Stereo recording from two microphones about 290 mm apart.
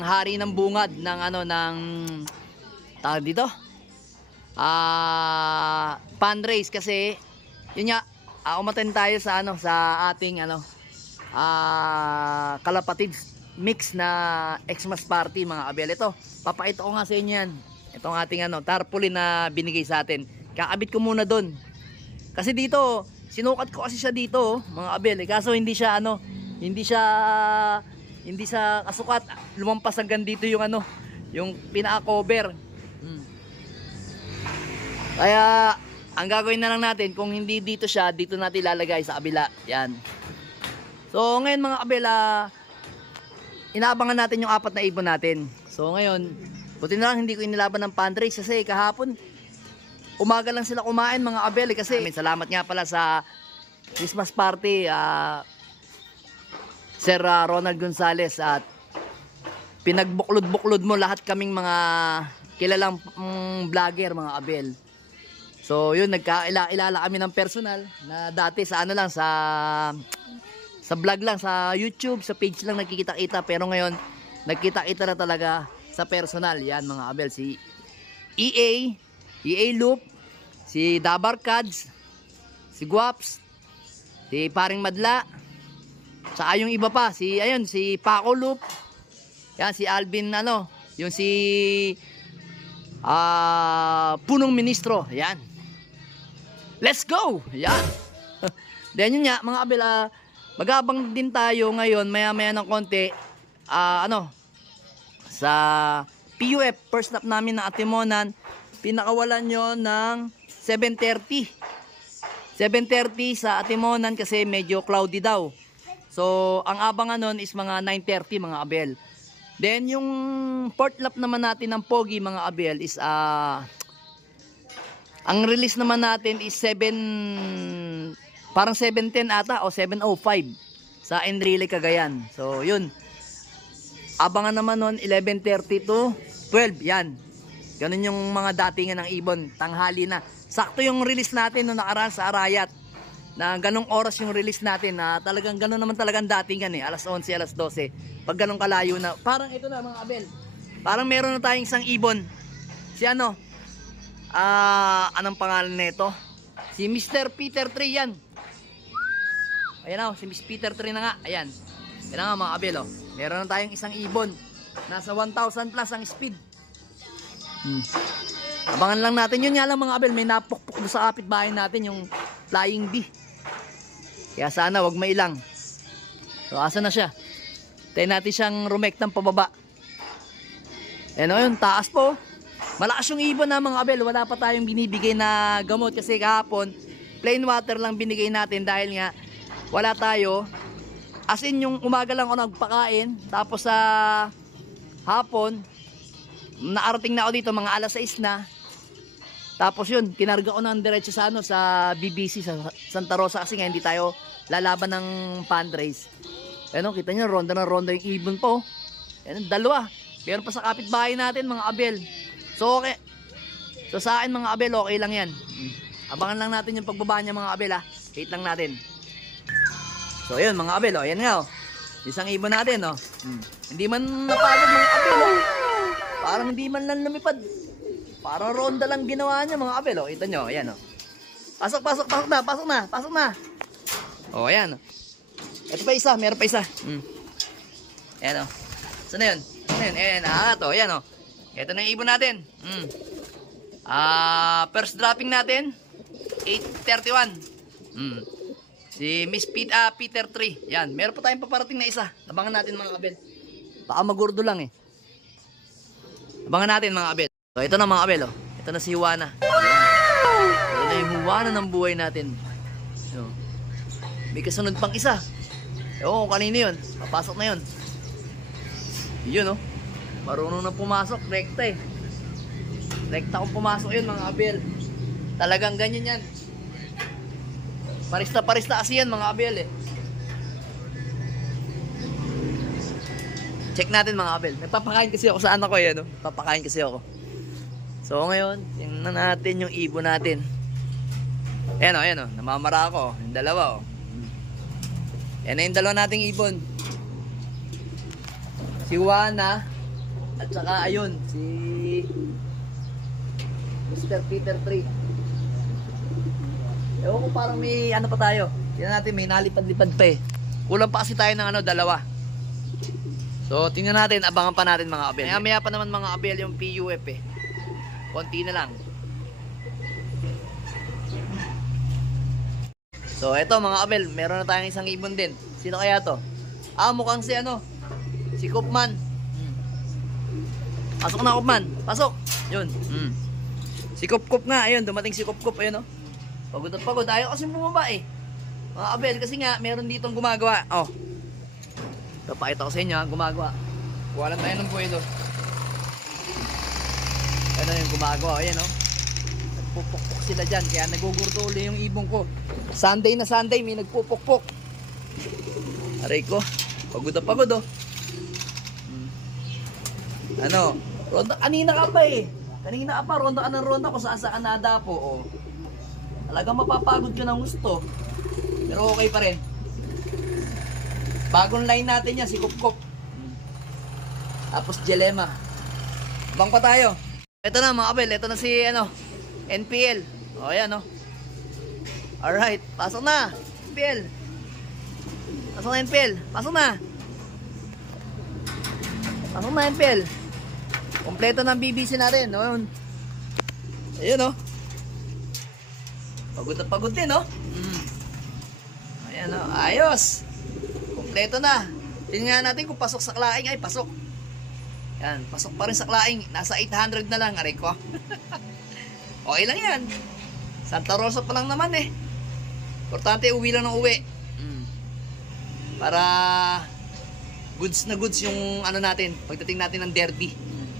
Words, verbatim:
hari ng bungad ng ano ng tawag dito ah uh, fan race kasi yun nga uh, umaten tayo sa ano sa ating ano ah uh, kalapatid mix na Xmas party mga kabel. Ito papakita ko nga sa inyo yan, itong ating ano tarpaulin na binigay sa atin. Kakabit ko muna doon kasi dito sinukat ko kasi siya dito mga kabel eh, kaso hindi siya ano hindi siya hindi sa kasukat, lumampas hanggang dito yung ano yung pinaka-cover. hmm. Kaya ang gagawin na lang natin, kung hindi dito siya, dito natin ilalagay sa kabila. Yan. So ngayon mga kabila, inaabangan natin yung apat na ibon natin. So ngayon, buti na lang hindi ko inilaban ng fan race kasi kahapon umaga lang sila kumain mga kabel kasi salamat nga pala sa Christmas party uh, Sir uh, Ronald Gonzales at pinagbuklod-buklod mo lahat kaming mga kilalang mm, vlogger mga kabel. So yun, nagkailala kami ng personal na dati sa ano lang sa sa vlog lang, sa YouTube, sa page lang nagkikita-kita, pero ngayon nagkita-kita na talaga sa personal. Yan mga kabel, si E A, E A Loop, si Dabar Cads, si Guaps, si Paring Madla, saka yung iba pa, si ayun, si Paco Loop, yan si Alvin ano, yung si uh, Punong Ministro, yan. Let's go! Yan. Then yun nga mga kabel, uh, magabang din tayo ngayon maya-maya ng konti uh, ano sa P U F, first stop namin na Atimonan. Pinakawalan yon ng seven thirty seven thirty sa Atimonan kasi medyo cloudy daw. So, ang abangan nun is mga nine thirty mga kabel. Then, yung fourth lap naman natin ng Pogi mga kabel is, uh, ang release naman natin is seven, parang seven ten ata o seven oh five sa Enrile Cagayan. So, yun. Abangan naman nun eleven thirty to twelve. Yan. Ganun yung mga datingan ng ibon. Tanghali na. Sakto yung release natin nung nakaraan sa Arayat. Na ganong oras yung release natin na talagang ganon naman talagang datingan eh, alas onse, alas dose pag ganong kalayo na, parang ito na mga kabel, parang meron na tayong isang ibon, si ano ah, uh, anong pangalan nito, si Mister Peter Tree. Yan, ayan o, si Miss Peter Tree na nga, ayan, yan nga mga kabel o, meron na tayong isang ibon, nasa one thousand plus ang speed. hmm. Abangan lang natin, yun nga lang mga kabel, may napukpuk sa kapitbahay natin yung flying bee. Kaya sana wag mailang. So asa na siya? Tayo natin siyang rumektang pababa. Ano yun, taas po. Malakas yung ibon na mga kabel. Wala pa tayong binibigay na gamot kasi kahapon plain water lang binigay natin dahil nga wala tayo. As in yung umaga lang ako nagpakain, tapos sa uh, hapon naarating na ako dito mga alas sais na. Tapos yun, kinarga ko ng diretso sa ano, sa B B C, sa Santa Rosa kasi nga hindi tayo lalaban ng fan race. Ano, kita nyo, ronda na ronda yung ibon po. Yan, dalawa. Meron pa sa kapitbahay natin mga abel. So okay. So sa akin mga abel, okay lang yan. Abangan lang natin yung pagbaba niya mga abel ha. Wait lang natin. So, yun mga kabel, o. Yan nga, o. Isang ibon natin, o. Hmm. Hindi man napagod mga kabel, o. Parang hindi man lang lumipad. Parang ronda lang ginawa niya mga kabel, o. Kita nyo, ayan, o. Pasok, pasok, pasok na, pasok na, pasok na. O, ayan, o. Ito pa isa, meron pa isa. Hmm. Ayan, o. Saan na yun? Saan na yun? Ayan, ah, ito, ayan, o. Ito na yung ibon natin. Hmm. Ah, first dropping natin, eight thirty-one. Hmm. Si Miss Pete, ah, Peter three. Yan, meron pa tayong paparating na isa. Abangan natin mga kabel. Baka magurdo lang eh. Abangan natin mga kabel. So, ito na mga kabel, oh. Ito na si Juana. Ito na yung Juana ng buhay natin. So, may kasunod pang isa. Oo, kanino yun? Papasok na yun. Yun, oh. Marunong na pumasok. Rekta eh. Rekta kung pumasok yun mga kabel. Talagang ganyan yan. Parista-parista kasi yan mga kabel eh. Check natin mga kabel. Nagpapakain kasi ako sa anak ko yan. No? Papakain kasi ako. So ngayon, tingnan natin yung ibon natin. Ayan o, ayan o. Namamara ako. Yung dalawa o. Yan na yung dalawa nating ibon. Si Juana. At saka ayun. Si Mister Peter three. Ewan ko parang may ano pa tayo. Tingnan natin, may nalipad-lipad pa eh. Kulang pa kasi tayo ng ano, dalawa. So, tingnan natin, abangan pa natin mga kabel. Maya-maya pa naman mga kabel yung P U F eh. Konti na lang. So, eto mga kabel, meron na tayong isang ibon din. Sino kaya to? Ah, mukhang si ano, si Koopman. Hmm. Pasok na Koopman, pasok. Yun. Hmm. Si Koop-Koop nga, ayun, dumating si Koop-Koop, ayun o. Oh. Pagod at pagod. Ayaw kasi bumaba eh. Mga kabel, kasi nga, meron ditong gumagawa. Oh. Papakita ko sa inyo, gumagawa. Kuha lang tayo ng buwelo. Ano yung gumagawa. Ayan oh. Nagpupukpuk sila dyan. Kaya nagugurtulo yung ibong ko. Sunday na Sunday, may nagpupukpuk. Aray ko. Pagod at pagod oh. Hmm. Ano? Ronda, kanina ka pa eh. Kanina ka pa, ronda ka ng ronda ko saan saan nadapo oh. Talagang mapapagod ka ng gusto. Pero okay pa rin. Bagong line natin yan, si Koop-Koop. Tapos Jelema. Abang pa tayo. Ito na mga kabel, ito na si ano, N P L. O yan o. Alright, pasok na. N P L. Pasok na N P L. Pasok na. Pasok na N P L. Kompleto ng B B C natin. O yun. Ayun o. Pagod na pagod din, no? Mm. Ayan, no? Ayos. Kompleto na. Tingnan natin kung pasok sa klaing. Ay, pasok. Yan, pasok pa rin sa klaing. Nasa eight hundred na lang, aray ko. Okay lang yan. Santa Rosa pa lang naman, eh. Importante, uwi lang ng uwi. Mm. Para goods na goods yung ano natin, pagdating natin ng derby.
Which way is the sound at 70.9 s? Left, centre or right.
Centre.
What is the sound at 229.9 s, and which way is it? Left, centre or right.
Speech, centre.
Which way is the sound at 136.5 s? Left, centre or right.
Centre.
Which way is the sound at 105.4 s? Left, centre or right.
Centre.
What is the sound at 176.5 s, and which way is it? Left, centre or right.
Speech, centre.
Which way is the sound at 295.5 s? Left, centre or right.
Centre.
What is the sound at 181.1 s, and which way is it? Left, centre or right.
Speech, centre.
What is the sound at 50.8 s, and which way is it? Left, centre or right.
A man's voice, centre.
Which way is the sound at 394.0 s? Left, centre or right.
Centre.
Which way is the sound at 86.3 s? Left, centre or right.
Centre.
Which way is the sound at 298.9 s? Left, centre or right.
Centre.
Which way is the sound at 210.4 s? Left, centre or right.
Centre.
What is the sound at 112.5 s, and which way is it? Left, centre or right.
Speech, centre.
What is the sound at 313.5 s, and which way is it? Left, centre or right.
Speech, centre.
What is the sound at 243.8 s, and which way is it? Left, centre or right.
A man's voice, centre.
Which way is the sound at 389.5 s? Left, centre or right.
Centre.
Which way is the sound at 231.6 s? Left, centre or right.
Centre.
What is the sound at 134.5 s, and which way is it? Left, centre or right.
Speech, centre.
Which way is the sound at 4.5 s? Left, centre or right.
Centre.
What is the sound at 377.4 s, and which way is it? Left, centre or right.
Speech, centre.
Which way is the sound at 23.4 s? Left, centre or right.
Centre.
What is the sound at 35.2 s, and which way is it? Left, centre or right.
A man's voice, centre.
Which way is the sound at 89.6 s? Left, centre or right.
Centre.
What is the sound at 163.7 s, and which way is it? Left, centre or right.
Speech, centre.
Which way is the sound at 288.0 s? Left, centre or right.
Centre.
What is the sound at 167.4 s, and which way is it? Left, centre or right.
Speech, centre.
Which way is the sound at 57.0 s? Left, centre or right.
Centre.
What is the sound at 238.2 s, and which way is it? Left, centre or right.
A man's voice, centre.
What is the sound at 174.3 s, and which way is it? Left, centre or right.
Speech, centre.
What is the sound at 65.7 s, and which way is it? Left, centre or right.
A man's voice, centre.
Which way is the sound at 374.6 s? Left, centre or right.
Centre.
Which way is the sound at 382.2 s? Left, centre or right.
Centre.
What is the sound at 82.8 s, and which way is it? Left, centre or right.
Speech, centre.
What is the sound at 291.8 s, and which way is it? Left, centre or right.
Speech, centre.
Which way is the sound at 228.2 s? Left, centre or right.
Centre.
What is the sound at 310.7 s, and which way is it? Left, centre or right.
Speech, centre.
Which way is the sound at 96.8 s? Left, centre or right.
Centre.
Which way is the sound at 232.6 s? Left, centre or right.
Centre.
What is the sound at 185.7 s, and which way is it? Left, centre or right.
Speech, centre.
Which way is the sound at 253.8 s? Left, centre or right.
Centre.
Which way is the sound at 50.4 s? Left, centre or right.
Centre.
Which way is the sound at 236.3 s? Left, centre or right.
Centre.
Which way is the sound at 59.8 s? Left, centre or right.
Centre.